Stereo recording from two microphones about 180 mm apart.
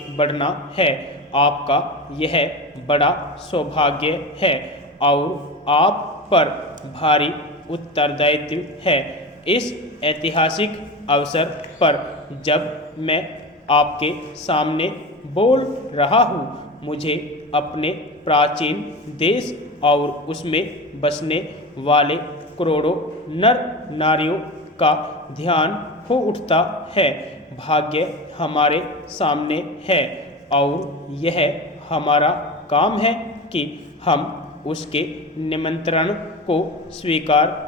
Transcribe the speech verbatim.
बढ़ना है। आपका यह बड़ा सौभाग्य है और आप पर भारी उत्तरदायित्व है। इस ऐतिहासिक अवसर पर जब मैं आपके सामने बोल रहा हूँ, मुझे अपने प्राचीन देश और उसमें बसने वाले करोड़ों नर नारियों का ध्यान हो उठता है। भाग्य हमारे सामने है और यह हमारा काम है कि हम उसके निमंत्रण को स्वीकार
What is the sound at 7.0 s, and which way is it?
A man's voice, 30° left (ahead or behind).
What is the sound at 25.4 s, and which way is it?
A man's voice, 30° left (ahead or behind).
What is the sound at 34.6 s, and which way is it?
A man's voice, 30° left (ahead or behind).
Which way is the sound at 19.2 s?
30° left (ahead or behind).